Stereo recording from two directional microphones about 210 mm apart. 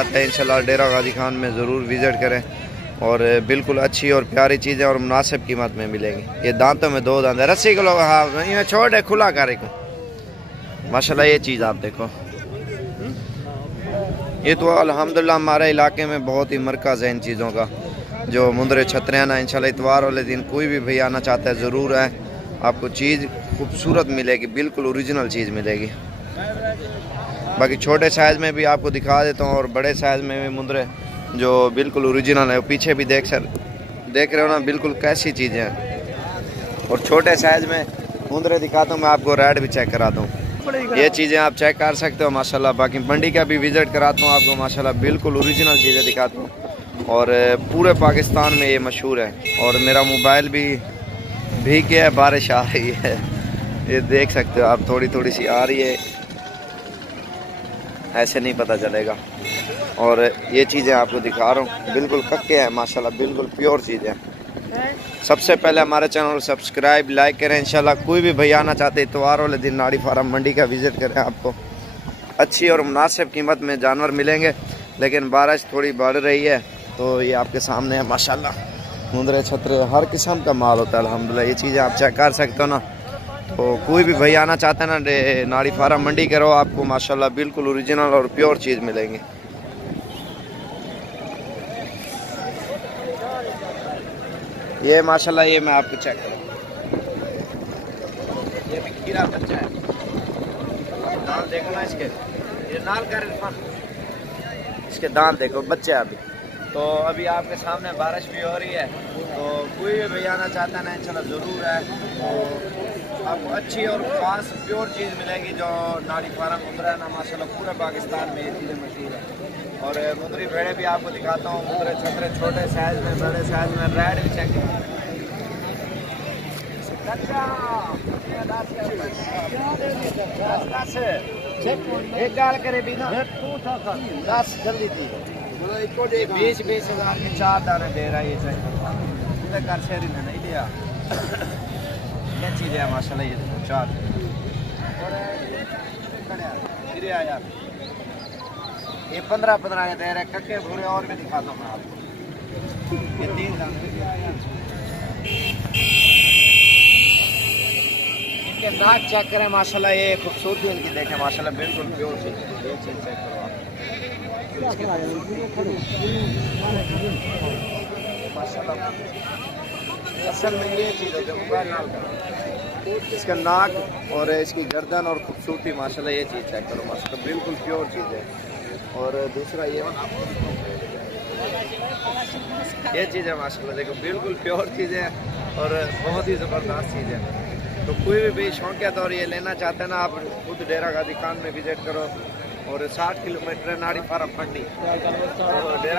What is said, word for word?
इंशाल्लाह डेरा गाजी खान में ज़रूर विज़िट करें और बिल्कुल अच्छी और प्यारी चीज़ें और मुनासिब कीमत में मिलेंगी। ये दांतों में दो दांत है, रस्सी किलो हाँ ये छोड़ है खुला करे को माशाल्लाह। ये चीज़ आप देखो, ये तो अल्हम्दुलिल्लाह हमारे इलाके में बहुत ही मरकज़ है इन चीज़ों का। जो मुंदरे छतरियाना इंशाल्लाह इतवार वाले दिन कोई भी भैया आना चाहता है ज़रूर है, आपको चीज़ खूबसूरत मिलेगी, बिल्कुल ओरिजिनल चीज़ मिलेगी। बाकी छोटे साइज़ में भी आपको दिखा देता हूँ और बड़े साइज़ में भी मुंदरे जो बिल्कुल ओरिजिनल है। पीछे भी देख सर देख रहे हो ना, बिल्कुल कैसी चीज़ें हैं। और छोटे साइज़ में मुंदरे दिखाता हूँ मैं आपको, रेड भी चेक कराता हूँ। ये चीज़ें आप चेक कर सकते हो माशाल्लाह। बाकी मंडी का भी विज़िट कराता हूँ आपको माशाल्लाह, बिल्कुल ओरिजिनल चीज़ें दिखाता हूँ और पूरे पाकिस्तान में ये मशहूर है। और मेरा मोबाइल भी भीग गया है, बारिश आ रही है, ये देख सकते हो आप, थोड़ी थोड़ी सी आ रही है, ऐसे नहीं पता चलेगा। और ये चीज़ें आपको दिखा रहा हूँ, बिल्कुल कक्के हैं माशाल्लाह, बिल्कुल प्योर चीज़ें। सबसे पहले हमारे चैनल को सब्सक्राइब लाइक करें इंशाल्लाह। कोई भी भैया आना चाहते इतवार वाले दिन नाड़ी फार्म मंडी का विज़िट करें, आपको अच्छी और मुनासिब कीमत में जानवर मिलेंगे। लेकिन बारिश थोड़ी बढ़ रही है तो ये आपके सामने है माशाल्लाह, मुंदरे छतरे हर किस्म का माल होता है अल्हम्दुलिल्लाह। ये चीज़ें आप चेक कर सकते हो ना। तो कोई भी भैया आना चाहते हैं ना नाड़ी फार्म मंडी करो, आपको माशाल्लाह बिल्कुल ओरिजिनल और प्योर चीज़ मिलेंगी। ये माशाल्लाह ये मैं आपको चेक करूँ, ये भी खीरा बच्चा है, दांत देखो ना इसके, ये नाल कर इसके दांत देखो, बच्चे अभी। तो अभी आपके सामने बारिश भी हो रही है, तो कोई भी भैया आना चाहता है ना इंशाल्लाह ज़रूर है। तो आपको अच्छी और ख़ास प्योर चीज़ मिलेगी। जो नाड़ी फार्म मुंदरा है ना माशाल्लाह पूरे पाकिस्तान में ये चीज़ें मशहूर है। और मुंदरी भेड़े भी आपको दिखाता हूँ, मुंदरे छतरे छोटे साइज़ में, बड़े साइज़ में, रेड भी चेक एक गाल करे भी ना दस जल्दी थी बीस बीस हजार के चार दाने दे रहा है। ये चाहिए घर से नहीं दिया, ये चीज़ें है माशाल्लाह। ये देखो चार यार, ये पंद्रह पंद्रह के दे रहे कक्के भूरे। और भी दिखाता हूँ मैं आपको, ये तीन दाने इनके दांत चेक करें माशाल्लाह। ये खूबसूरती इनकी देखें माशाल्लाह, बिल्कुल प्योर चीज़। ये चीज़ चेक करो आप माशाल्लाह। असल में ये चीज़ है जो मोबाइल नाल करो, इसका नाक और इसकी गर्दन और खूबसूरती माशाल्लाह। ये चीज़ चेक करो माशाल्लाह, बिल्कुल प्योर चीज़ है। और दूसरा ये ये चीज़ है माशाल्लाह, देखो बिल्कुल प्योर चीज़ है और बहुत ही ज़बरदस्त चीज़ है। तो कोई भी भी शौकिया तौर ये लेना चाहते हैं ना, आप खुद डेरा गाजी खान में विज़िट करो। और साठ किलोमीटर नाड़ी फार्म मंडी, तो डेरा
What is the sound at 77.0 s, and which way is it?
A man's voice, 15° left (ahead or behind).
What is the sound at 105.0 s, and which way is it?
Speech, 10° right (ahead or behind).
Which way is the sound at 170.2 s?
15° left (ahead or behind).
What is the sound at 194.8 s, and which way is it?
Speech, 55° right (ahead or behind).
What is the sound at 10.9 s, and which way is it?
Speech, 5° left (ahead or behind).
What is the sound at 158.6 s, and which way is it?
Speech, 30° left (ahead or behind).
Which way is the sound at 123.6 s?
5° right (ahead or behind).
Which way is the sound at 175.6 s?
5° left (ahead or behind).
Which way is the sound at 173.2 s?
15° left (ahead or behind).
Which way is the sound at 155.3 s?
35° left (ahead or behind).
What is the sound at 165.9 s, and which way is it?
Speech, 55° left (ahead or behind).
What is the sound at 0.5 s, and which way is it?
Speech, centre (ahead or behind).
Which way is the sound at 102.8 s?
Centre (ahead or behind).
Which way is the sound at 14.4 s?
5° left (ahead or behind).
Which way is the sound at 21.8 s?
Centre (ahead or behind).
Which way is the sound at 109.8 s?
5° right (ahead or behind).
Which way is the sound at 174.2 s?
20° left (ahead or behind).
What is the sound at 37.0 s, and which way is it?
Speech, 10° left (ahead or behind).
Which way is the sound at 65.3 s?
5° left (ahead or behind).